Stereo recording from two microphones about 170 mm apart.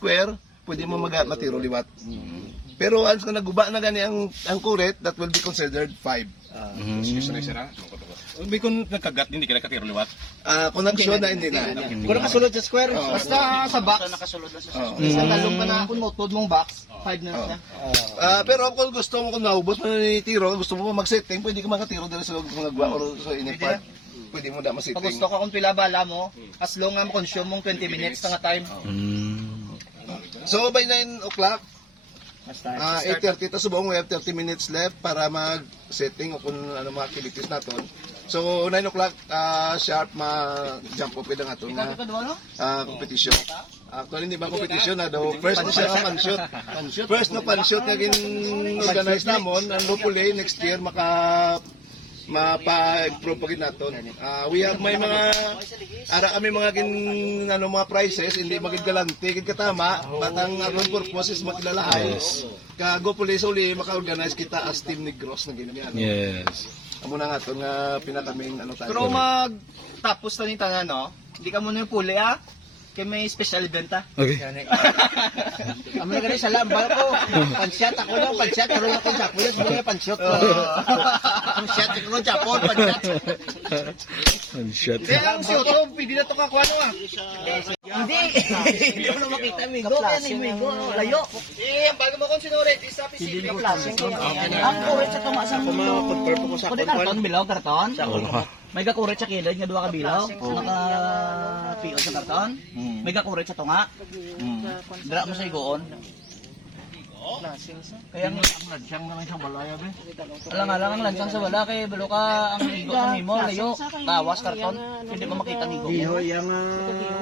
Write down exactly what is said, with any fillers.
Where pwede mo mag-matiro liwat. Mm-hmm. Pero once na naguba na gani ang ang kuret, that will be considered five. Ah, uh, mm-hmm. May kung nagkagat hindi ka nakatiro liwat. Ah, uh, kung nagsunod na hindi na. Kung nakasulod sa square, oh, basta sa box nakasulod na sa square. Oh. Basta lalong ka na kung motod mong box, five na siya. Ah, oh. uh, pero kung gusto mo kung naubos mo ni tiro, gusto mo mag-setting, pwede ka makatiro dito sa mga gwa or sa inipad. Pwede mo na ma-setting. Pag gusto ka kung pila bala mo, as long as mo-consume mong twenty minutes na nga time. Oh. Mm. So by nine o'clock, uh, eight thirty, tapos buong we have thirty minutes left para mag-setting o kung ano mga activities natin. So nine o'clock uh, sharp ma-jump off na ito na uh, competition. Actually hindi ba competition na daw, first na siya pan-shoot. First na pan-shoot na gin-organize namon, and hopefully next year maka mapa-improve pagin naton. Uh, we have may mga ara kami mga gin ano mga prizes, hindi magid galante gid katama, but ang aron purpose is makilalahay. Ka go police uli maka-organize kita as Team Negros na ginamyan. Yes. Amo na nga to nga pinakaming ano tayo. Pero mag tapos ta ni tanan no. Hindi ka muna yung puli ah. Kaya may special event ah. Okay. Amo na gani sa lambal ko. Pansyat ako lang, pansyat karon ako sa pulis, mo na pansyat. Pansyat ko ng Japon, pansyat. Pansyat. Kaya ang si Otto, pwede na to ka kuano ah. Hindi. Hindi mo na makita mi. Go yan mi. Go layo. Eh, ang bago mo kon sinore, isa P C ka flashing. Ang kuret sa tumasan mo. Confirm ko sa kon. Karton bilaw karton. May gakuret sa kilid nga duha ka bilaw, naka P O sa karton. Mm. May gakuret sa tunga. Mm. Dira mo sa igoon. Kaya ang lansang naman siyang balaya be. Alang alang ang lansang sa bala kay balo ka ang igo kami mo layo. Tawas karton, hindi mo makita ni igo. Iho yang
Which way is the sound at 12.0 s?
50° right (ahead or behind).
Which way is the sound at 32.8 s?
15° right (ahead or behind).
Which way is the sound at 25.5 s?
45° left (ahead or behind).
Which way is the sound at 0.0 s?
5° right (ahead or behind).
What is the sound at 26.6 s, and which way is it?
Speech, 65° left (ahead or behind).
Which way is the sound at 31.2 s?
15° left (ahead or behind).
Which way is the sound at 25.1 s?
20° left (ahead or behind).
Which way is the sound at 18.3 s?
20° left (ahead or behind).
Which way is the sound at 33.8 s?
Centre (ahead or behind).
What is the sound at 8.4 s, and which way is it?
Speech, 5° left (ahead or behind).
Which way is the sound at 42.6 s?
Centre (ahead or behind).